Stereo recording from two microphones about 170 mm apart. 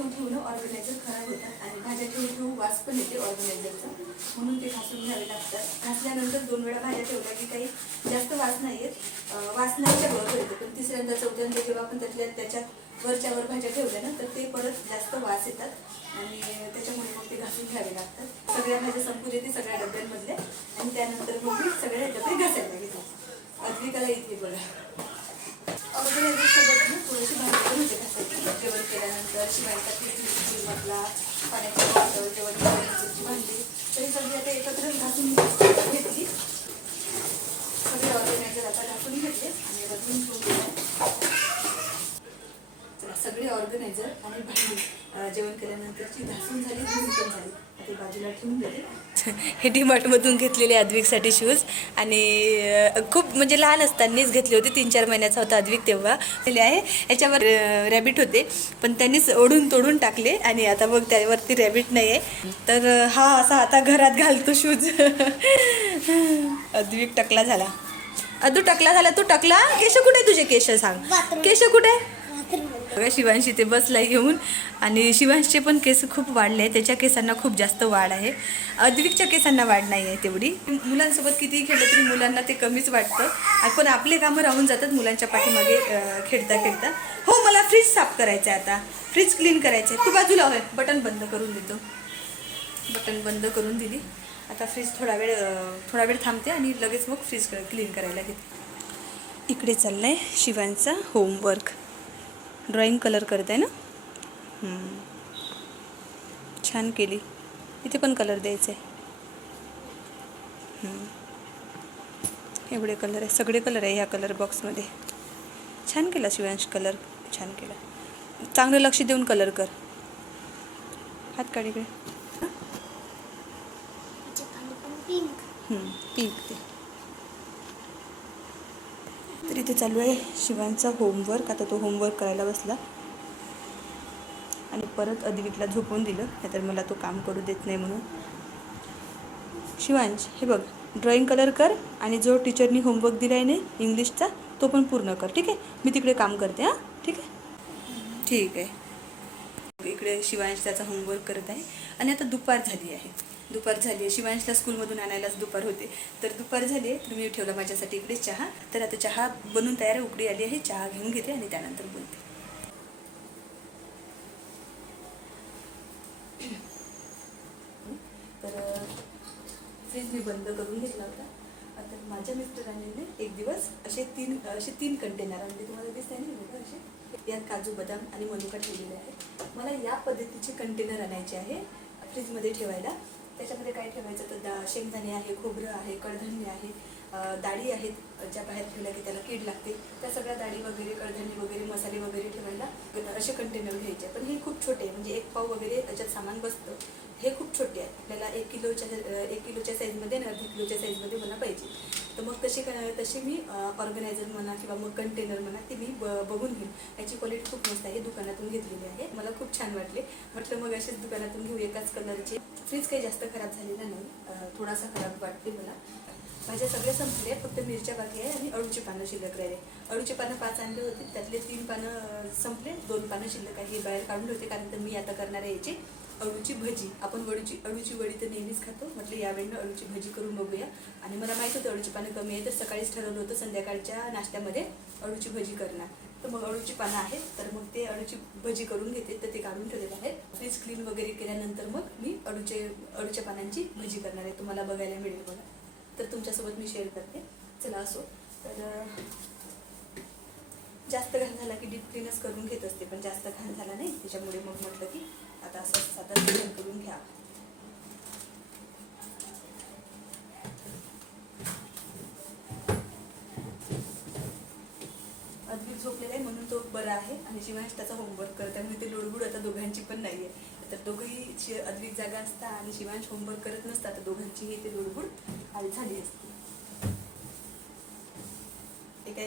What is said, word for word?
ठेवणं ऑर्गनायझर खराब होतात आणि भाज्या ठेवून ठेवून वास पण येते ऑर्गनायझरचा, म्हणून ते घासून घ्यावे लागतात। घासल्यानंतर दोन वेळा भाज्या ठेवल्या की काही जास्त वास नाही येत, वास नाही तर बरोबर येते, पण तिसऱ्यांदा चौथ्यांदा जेव्हा आपण त्यातल्या त्याच्यात वरच्यावर भाज्या ठेवल्या ना तर ते परत जास्त वास येतात आणि त्याच्यामुळे मग ते घासून घ्यावे लागतात। सगळ्या भाज्या संपून येते सगळ्या डब्यांमधल्या आणि त्यानंतर मग मी सगळ्या डबे घासायला घेते। अद्विकाला इथे बघा ऑर्गनायझर सोबत ना थोडीशी भाजी पण होते घासायची, जेवण केल्यानंतर शिवायचा किती म्हटला पाण्याची बॉटल जेवण केल्यानंतरची भांडी तरी सगळी आता एकत्र घासून घेतली। सगळे ऑर्गनायझर आता घासून घेतले आणि बदलून ठेवून दिले। सगळे ऑर्गनायझर आणि भांडी जेवण केल्यानंतरची घासून झाली, धुवून पण झाली, ते बाजूला ठेवून दिले। हे डीमार्टमधून घेतलेले अद्विकसाठी शूज आणि खूप म्हणजे लहान असतानाच घेतले होते, तीन चार महिन्याचा होता अद्विक तेव्हा आहे। याच्यावर रॅबिट होते पण त्यांनीच ओढून तोडून टाकले आणि आता बघ त्यावरती रॅबिट नाही आहे, तर हा असा आता घरात घालतो शूज। अद्विक टकला झाला, अदू टकला झाला, तू टकला। केश कुठे तुझे, केश सांग, केश कुठे? बघा शिवांशी ते बसला घेऊन आणि शिवांशचे पण केस खूप वाढले, त्याच्या केसांना खूप जास्त वाढ आहे, अद्विकच्या केसांना वाढ नाही आहे तेवढी। मुलांसोबत कितीही खेळलं तरी मुलांना ते कमीच वाटतं, पण आपले कामं राहून जातात मुलांच्या पाठीमागे खेळता खेळता। हो मला फ्रीज साफ करायचं आहे, आता फ्रीज क्लीन करायचं आहे, तू बाजूला होय, बटन बंद करून देतो, बटन बंद करून दिली। आता फ्रीज थोडा वेळ थोडा वेळ थांबते आणि लगेच मग फ्रीज क्लीन करायला घेते। इकडे चाललं आहे शिवांचा होमवर्क, ड्रॉइंग कलर करत आहे ना, छान केली, इथे पण कलर द्यायचा आहे, एवढे कलर आहे, सगळे कलर आहे ह्या कलर बॉक्समध्ये। छान केला शिवांश, कलर छान केला, चांगलं लक्ष देऊन कलर कर। हात काढ इकडे, पिंक ते। तर इथे चालू आहे शिवांचा होमवर्क, आता तो होमवर्क करायला बसला आणि परत अद्विकला झोपून दिलं, नाहीतर मला तो काम करू देत नाही म्हणून। शिवांश हे बघ, ड्रॉइंग कलर कर आणि जो टीचरनी होमवर्क दिला आहे ना इंग्लिशचा तो पण पूर्ण कर, ठीक आहे? मी तिकडे काम करते, हां ठीक आहे ठीक आहे। इकडे शिवांश त्याचा होमवर्क करत आहे आणि आता दुपार झाली आहे, दुपार झाली आहे, शिवांशला स्कूलमधून आणायलाच दुपार होते, तर दुपार झाली आहे, तर मी ठेवला माझ्यासाठी इकडे चहा। तर आता चहा बनवून तयार आहे, उकळी आली आहे, चहा घेऊन घेते आणि त्यानंतर बोलते। तर फ्रीज मी बंद करून घेतला होता, आता माझ्या मिस्टरांनी एक दिवस असे तीन असे तीन कंटेनर आणले, तुम्हाला दिसत आहे ना असे, यात काजू बदाम आणि मनुका ठेवलेले आहे। मला या पद्धतीचे कंटेनर आणायचे आहे फ्रीजमध्ये ठेवायला। त्याच्यामध्ये काय ठेवायचं तर दा शेंगदाणे आहे, खोबरं आहे, कडधान्य आहे, डाळी आहेत ज्या बाहेर ठेवल्या की त्याला कीड लागते, त्या सगळ्या डाळी वगैरे कडधान्य वगैरे मसाले वगैरे ठेवायला असे कंटेनर घ्यायचे। पण हे खूप छोटे आहे, म्हणजे एक पाव वगैरे त्याच्यात सामान बसतं, हे खूप छोटे आहे, आपल्याला एक किलोच्या एक किलोच्या साईजमध्ये आणि अर्धा किलोच्या साईजमध्ये मला पाहिजे। तर मग तसे तसे मी ऑर्गनायझर म्हणा किंवा मग कंटेनर म्हणा ते मी ब बघून घेईन, याची क्वालिटी खूप मस्त आहे, दुकानातून घेतलेली आहे, मला खूप छान वाटले, म्हटलं मग असेच दुकानातून घेऊ एकाच कलरचे। फ्रीज काही जास्त खराब झालेला नाही, थोडासा खराब वाटते मला। भाज्या सगळ्या संपल्या, फक्त मिरच्या बाकी आहे आणि अळूची पानं शिल्लक राहिले। अळूची पानं पाच आणले होते, त्यातले तीन पानं संपले, दोन पानं शिल्लक आहे, हे बाहेर काढून होते, कारण तर मी आता करणार आहे याची अळूची भजी। आपण वडीची अळूची वडी तर नेहमीच खातो, म्हटलं यावेळेला अळूची भजी करून बघूया। आणि मला माहीत होतं अळूची पानं कमी आहे, तर सकाळीच ठरवलं होतं संध्याकाळच्या नाश्त्यामध्ये अळूची भजी करणार, तर मग अळूची पानं आहेत, तर मग ते अळूची भजी करून घेते, तर ते काढून ठेवलेलं आहे। फ्रीज क्लीन वगैरे केल्यानंतर मग मी अळूचे अळूच्या पानांची भजी करणार आहे, तुम्हाला बघायला मिळेल बघा, तर तुमच्यासोबत मी शेअर करते। चला असो, तर जास्त घाण झाला की डीप क्लीनच करून घेत असते, पण जास्त घाण झाला नाही, त्याच्यामुळे मग म्हटलं की आता असं आता क्लीन करून घ्या। अद्विक झोपलेला आहे म्हणून तो बरा आहे आणि शिवांश त्याचा होमवर्क करत आहे, म्हणजे ते लोडगुड आता दोघांची पण नाही आहे, तर दोघंही अद्विक जागा असता आणि शिवांश होमवर्क करत नसता, तर दोघांचीही ते लोडगुड झाली असते।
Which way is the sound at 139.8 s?
Centre (ahead or behind).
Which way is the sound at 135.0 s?
5° left (ahead or behind).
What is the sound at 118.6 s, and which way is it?
A woman's voice, centre (ahead or behind).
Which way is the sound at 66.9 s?
15° right (ahead or behind).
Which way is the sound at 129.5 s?
10° right (ahead or behind).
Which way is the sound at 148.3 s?
Centre (ahead or behind).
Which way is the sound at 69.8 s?
20° right (ahead or behind).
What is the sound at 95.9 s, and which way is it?
A woman's voice, 20° right (ahead or behind).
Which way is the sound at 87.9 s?
15° right (ahead or behind).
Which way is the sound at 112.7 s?
5° right (ahead or behind).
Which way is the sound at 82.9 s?
20° right (ahead or behind).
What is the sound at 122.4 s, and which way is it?
Vehicle, 5° right (ahead or behind).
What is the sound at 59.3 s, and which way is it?
A woman's voice, 20° right (ahead or behind).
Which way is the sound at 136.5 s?
5° right (ahead or behind).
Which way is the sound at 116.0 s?
5° right (ahead or behind).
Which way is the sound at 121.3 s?
Centre (ahead or behind).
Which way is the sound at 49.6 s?
5° right (ahead or behind).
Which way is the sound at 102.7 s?
10° left (ahead or behind).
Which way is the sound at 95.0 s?
10° right (ahead or behind).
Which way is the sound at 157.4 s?
20° right (ahead or behind).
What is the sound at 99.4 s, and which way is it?
A woman's voice, 15° right (ahead or behind).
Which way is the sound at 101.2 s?
5° right (ahead or behind).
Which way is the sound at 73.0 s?
15° right (ahead or behind).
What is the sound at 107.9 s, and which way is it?
A woman's voice, 10° right (ahead or behind).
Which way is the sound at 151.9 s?
15° right (ahead or behind).